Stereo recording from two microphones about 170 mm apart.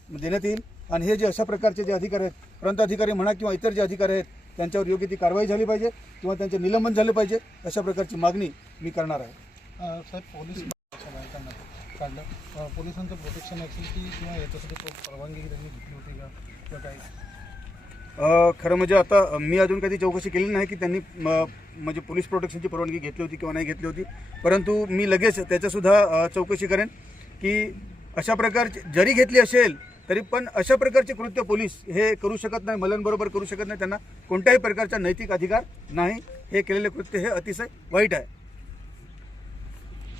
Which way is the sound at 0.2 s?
35° left (ahead or behind).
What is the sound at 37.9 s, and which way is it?
Speech, 5° right (ahead or behind).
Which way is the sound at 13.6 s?
70° left (ahead or behind).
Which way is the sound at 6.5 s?
35° left (ahead or behind).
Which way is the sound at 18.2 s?
10° right (ahead or behind).